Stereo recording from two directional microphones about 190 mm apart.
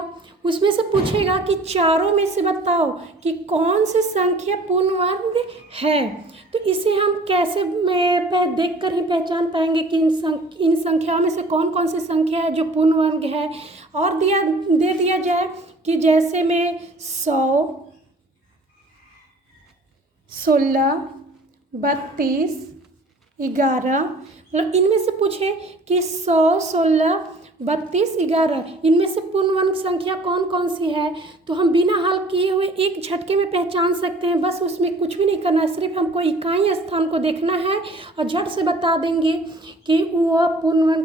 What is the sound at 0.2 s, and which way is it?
A woman's voice, 25° right (ahead or behind).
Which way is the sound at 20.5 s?
50° right (ahead or behind).